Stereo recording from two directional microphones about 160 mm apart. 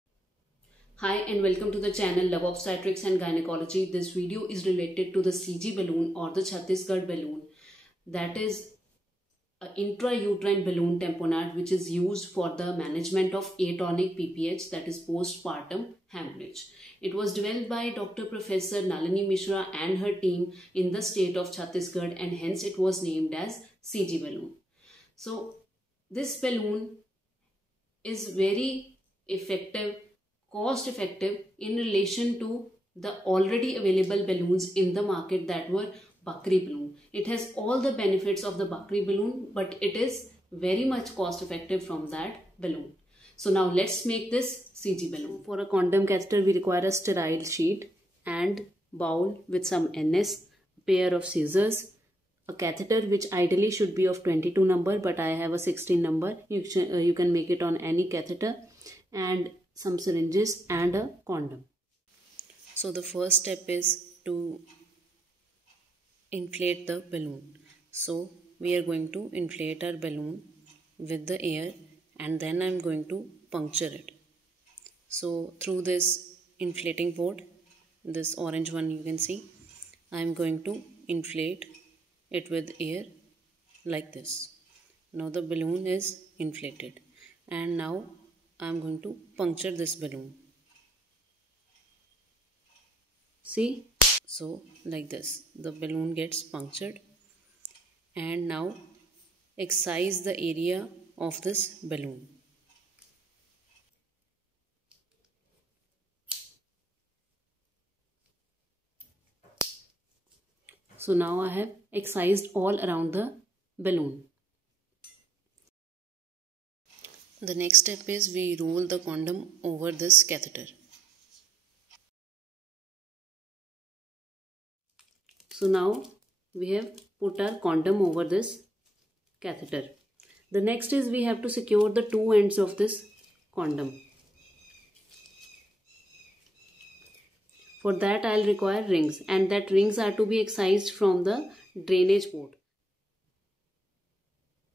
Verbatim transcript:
Hi and welcome to the channel Love Obstetrics and Gynecology. This video is related to the C G balloon or the Chhattisgarh balloon, that is an intrauterine balloon tamponade which is used for the management of atonic P P H, that is postpartum hemorrhage. It was developed by Doctor Professor Nalini Mishra and her team in the state of Chhattisgarh, and hence it was named as C G balloon. So this balloon is very effective, cost effective in relation to the already available balloons in the market that were Bakri balloon. It has all the benefits of the Bakri balloon, but it is very much cost effective from that balloon. So now let's make this C G balloon. For a condom catheter we require a sterile sheet and bowl with some N S, a pair of scissors, a catheter which ideally should be of twenty-two number, but I have a sixteen number. You, uh, you can make it on any catheter, and some syringes and a condom. So the first step is to inflate the balloon. So we are going to inflate our balloon with the air and then I am going to puncture it. So through this inflating port, this orange one you can see, I am going to inflate it with air like this. Now the balloon is inflated and now I am going to puncture this balloon. See? So like this, the balloon gets punctured, and now excise the area of this balloon. So now I have excised all around the balloon. The next step is we roll the condom over this catheter. So now we have put our condom over this catheter. The next is we have to secure the two ends of this condom. For that I will require rings, and that rings are to be excised from the drainage port.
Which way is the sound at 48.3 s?
Centre (ahead or behind).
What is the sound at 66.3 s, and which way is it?
Speech, 10° right (ahead or behind).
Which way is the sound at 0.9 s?
5° left (ahead or behind).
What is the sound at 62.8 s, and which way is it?
Speech, 10° left (ahead or behind).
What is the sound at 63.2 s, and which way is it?
A woman's voice, 5° right (ahead or behind).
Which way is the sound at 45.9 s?
15° right (ahead or behind).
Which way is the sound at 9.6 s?
5° left (ahead or behind).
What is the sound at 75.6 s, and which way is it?
Speech, 10° right (ahead or behind).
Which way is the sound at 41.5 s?
5° left (ahead or behind).